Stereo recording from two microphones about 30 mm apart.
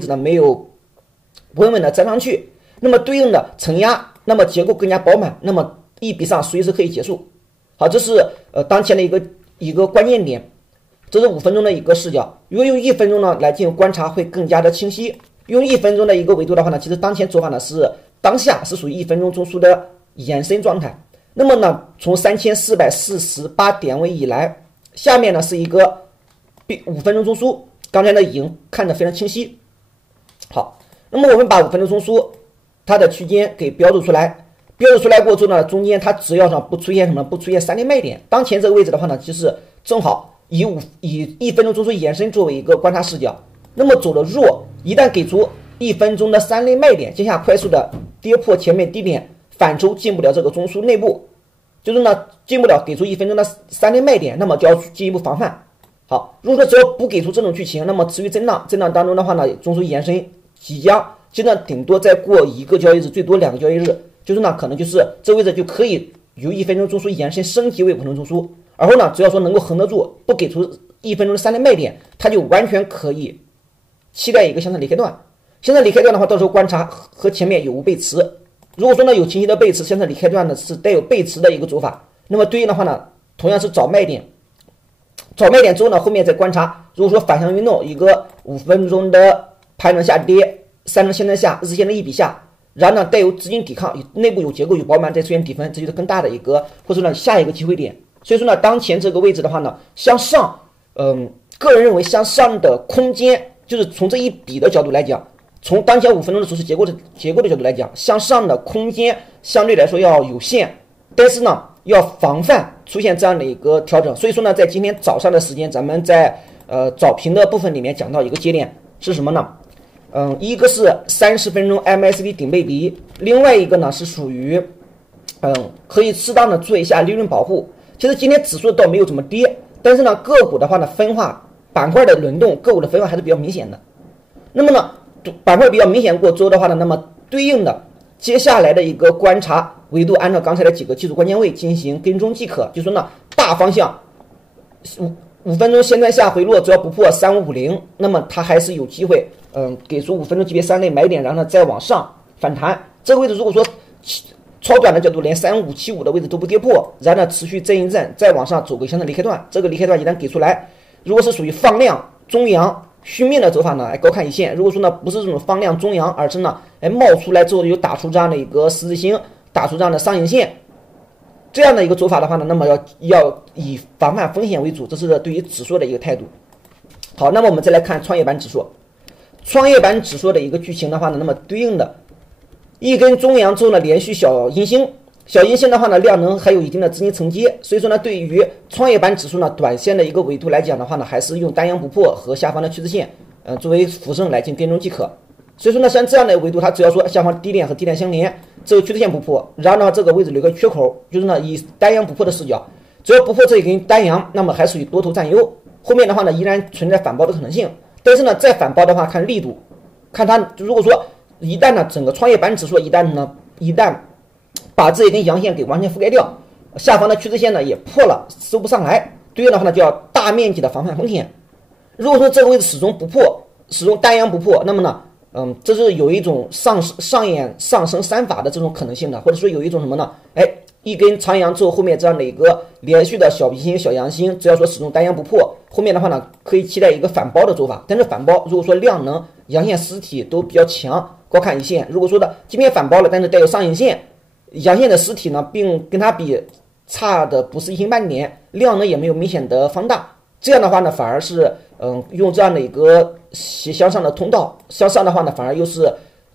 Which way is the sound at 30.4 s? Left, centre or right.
Centre.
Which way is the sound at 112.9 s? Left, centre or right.
Centre.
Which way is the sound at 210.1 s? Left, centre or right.
Centre.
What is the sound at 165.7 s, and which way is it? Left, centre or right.
Speech, centre.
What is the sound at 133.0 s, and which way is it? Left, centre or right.
Speech, centre.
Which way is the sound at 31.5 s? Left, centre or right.
Centre.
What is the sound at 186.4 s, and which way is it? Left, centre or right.
Speech, centre.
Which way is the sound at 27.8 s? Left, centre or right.
Centre.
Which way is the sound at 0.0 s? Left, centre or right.
Centre.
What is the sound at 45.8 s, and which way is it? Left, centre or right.
A man's voice, centre.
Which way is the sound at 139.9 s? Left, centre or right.
Centre.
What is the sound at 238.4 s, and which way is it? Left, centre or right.
Speech, centre.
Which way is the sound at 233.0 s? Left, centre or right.
Centre.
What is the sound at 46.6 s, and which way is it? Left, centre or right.
Speech, centre.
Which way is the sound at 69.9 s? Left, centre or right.
Centre.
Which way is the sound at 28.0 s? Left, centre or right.
Centre.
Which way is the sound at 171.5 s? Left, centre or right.
Centre.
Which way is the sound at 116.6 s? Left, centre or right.
Centre.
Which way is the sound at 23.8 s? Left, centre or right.
Centre.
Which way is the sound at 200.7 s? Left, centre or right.
Centre.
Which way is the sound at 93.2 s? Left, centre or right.
Centre.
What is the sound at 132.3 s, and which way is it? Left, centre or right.
Speech, centre.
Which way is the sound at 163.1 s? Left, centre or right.
Centre.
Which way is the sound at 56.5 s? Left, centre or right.
Centre.